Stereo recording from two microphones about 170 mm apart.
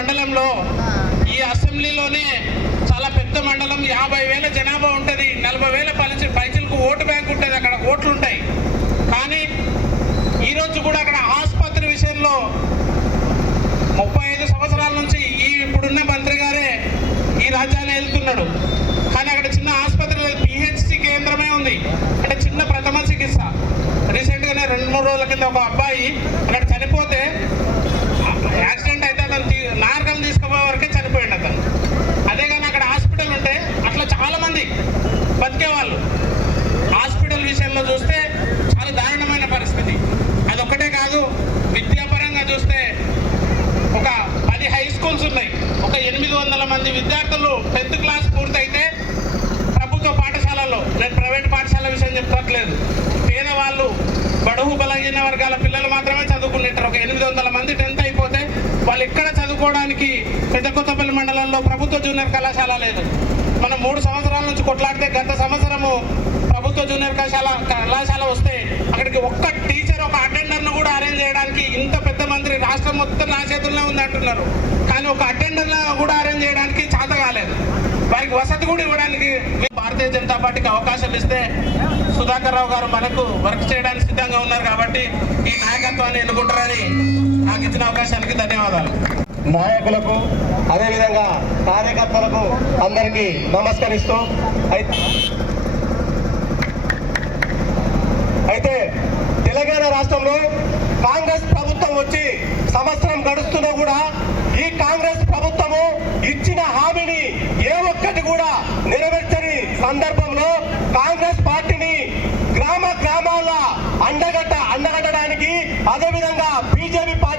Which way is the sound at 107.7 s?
60° right (ahead or behind).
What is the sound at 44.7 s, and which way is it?
Speech, 40° right (ahead or behind).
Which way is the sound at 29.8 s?
60° right (ahead or behind).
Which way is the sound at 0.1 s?
60° right (ahead or behind).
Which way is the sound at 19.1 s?
55° right (ahead or behind).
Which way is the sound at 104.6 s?
55° right (ahead or behind).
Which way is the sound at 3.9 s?
60° right (ahead or behind).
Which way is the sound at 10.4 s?
50° right (ahead or behind).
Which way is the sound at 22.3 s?
55° right (ahead or behind).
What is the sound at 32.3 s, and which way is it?
Vehicle, 50° right (ahead or behind).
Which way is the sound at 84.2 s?
70° right (ahead or behind).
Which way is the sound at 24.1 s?
55° right (ahead or behind).